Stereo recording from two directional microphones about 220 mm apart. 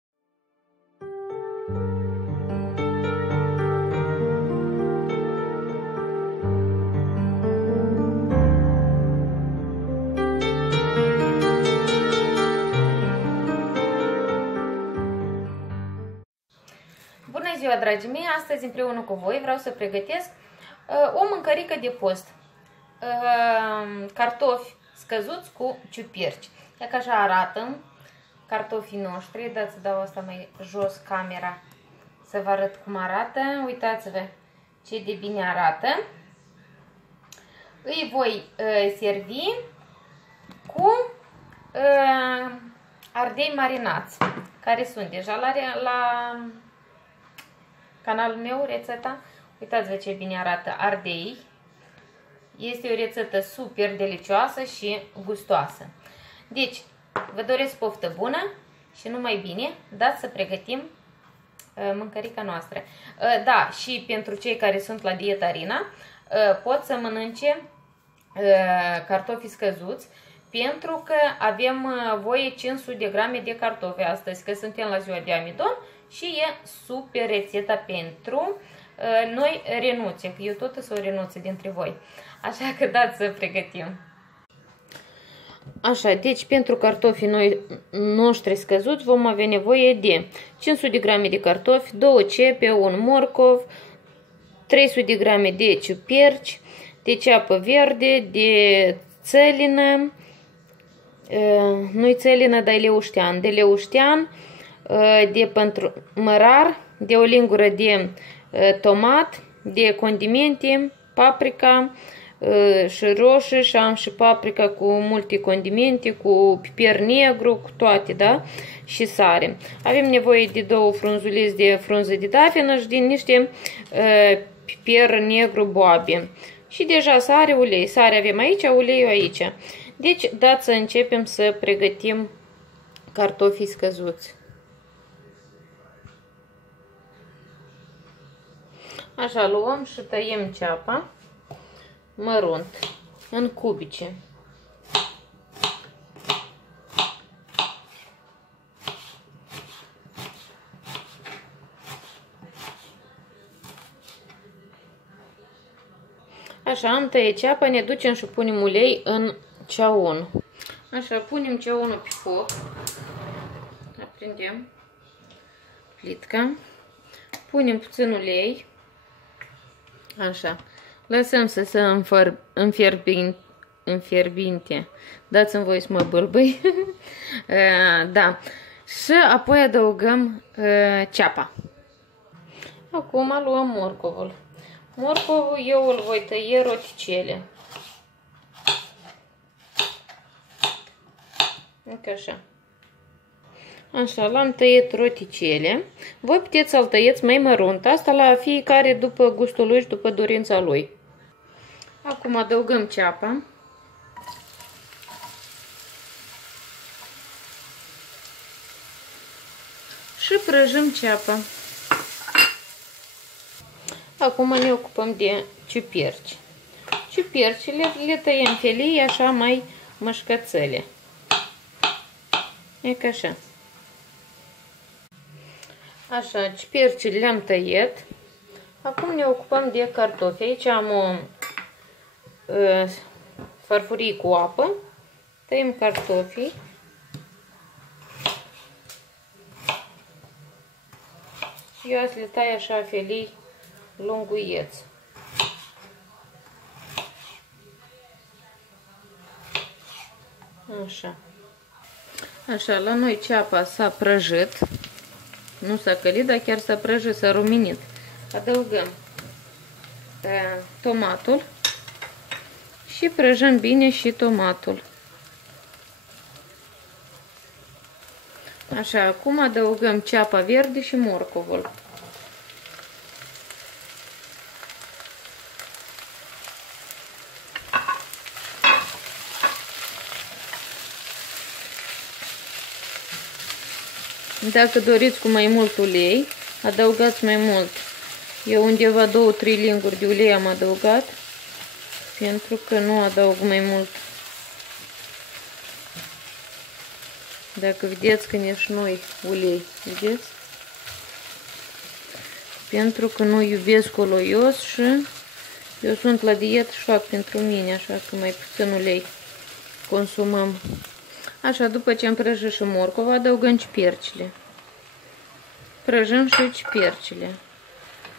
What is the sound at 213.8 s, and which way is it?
Speech, 25° left (ahead or behind).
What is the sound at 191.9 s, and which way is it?
Speech, 30° left (ahead or behind).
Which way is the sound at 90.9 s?
30° left (ahead or behind).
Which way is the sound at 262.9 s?
45° left (ahead or behind).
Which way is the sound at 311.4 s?
45° left (ahead or behind).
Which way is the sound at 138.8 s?
25° left (ahead or behind).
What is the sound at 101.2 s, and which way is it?
A woman's voice, 45° left (ahead or behind).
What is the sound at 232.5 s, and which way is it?
Speech, 30° left (ahead or behind).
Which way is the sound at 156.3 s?
30° left (ahead or behind).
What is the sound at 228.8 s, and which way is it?
Speech, 15° left (ahead or behind).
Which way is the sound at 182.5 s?
25° left (ahead or behind).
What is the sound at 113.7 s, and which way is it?
A woman's voice, 40° left (ahead or behind).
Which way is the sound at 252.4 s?
50° left (ahead or behind).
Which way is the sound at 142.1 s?
25° left (ahead or behind).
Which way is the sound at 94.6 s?
40° left (ahead or behind).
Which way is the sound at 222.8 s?
40° left (ahead or behind).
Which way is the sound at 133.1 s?
25° left (ahead or behind).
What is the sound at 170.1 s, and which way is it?
A woman's voice, 40° left (ahead or behind).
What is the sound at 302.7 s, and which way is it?
Speech, 45° left (ahead or behind).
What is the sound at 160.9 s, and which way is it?
Speech, 45° left (ahead or behind).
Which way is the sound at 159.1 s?
25° left (ahead or behind).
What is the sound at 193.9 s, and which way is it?
Speech, 40° left (ahead or behind).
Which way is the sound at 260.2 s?
45° left (ahead or behind).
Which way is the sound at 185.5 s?
25° left (ahead or behind).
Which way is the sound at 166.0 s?
50° left (ahead or behind).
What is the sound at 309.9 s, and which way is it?
Frying, 35° left (ahead or behind).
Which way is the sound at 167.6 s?
50° left (ahead or behind).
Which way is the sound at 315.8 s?
50° left (ahead or behind).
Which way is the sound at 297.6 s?
45° left (ahead or behind).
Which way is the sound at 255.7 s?
45° left (ahead or behind).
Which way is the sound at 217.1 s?
30° left (ahead or behind).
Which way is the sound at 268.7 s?
40° left (ahead or behind).